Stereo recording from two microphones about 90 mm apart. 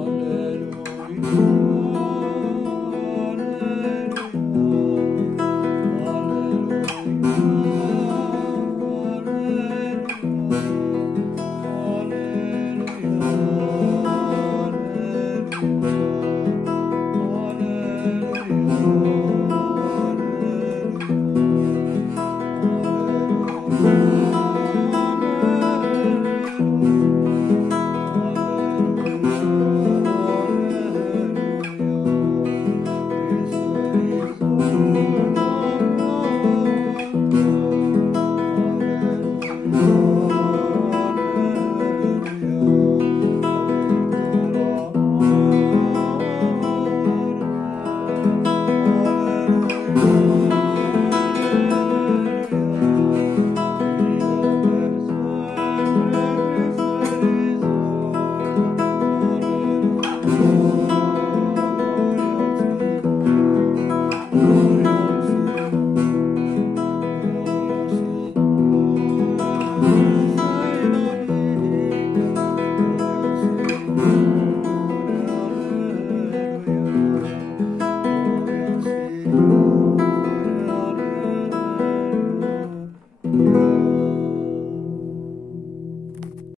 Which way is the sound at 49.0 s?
Centre (ahead or behind).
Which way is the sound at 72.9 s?
5° right (ahead or behind).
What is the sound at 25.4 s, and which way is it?
Music, centre (ahead or behind).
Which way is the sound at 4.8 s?
5° right (ahead or behind).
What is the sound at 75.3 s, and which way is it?
Music, centre (ahead or behind).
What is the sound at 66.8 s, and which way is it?
Music, 5° right (ahead or behind).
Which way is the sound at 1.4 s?
10° right (ahead or behind).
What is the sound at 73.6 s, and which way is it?
Guitar, 20° right (ahead or behind).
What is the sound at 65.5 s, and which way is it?
Guitar, 20° right (ahead or behind).